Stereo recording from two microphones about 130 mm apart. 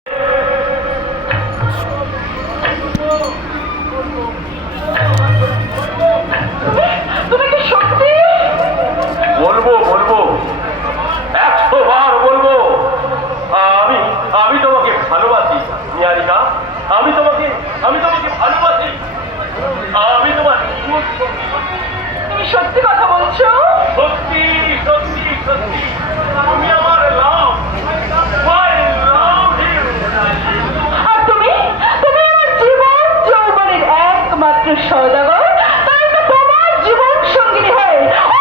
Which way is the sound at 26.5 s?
35° right (ahead or behind).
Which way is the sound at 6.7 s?
35° right (ahead or behind).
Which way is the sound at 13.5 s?
35° right (ahead or behind).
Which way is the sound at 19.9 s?
35° right (ahead or behind).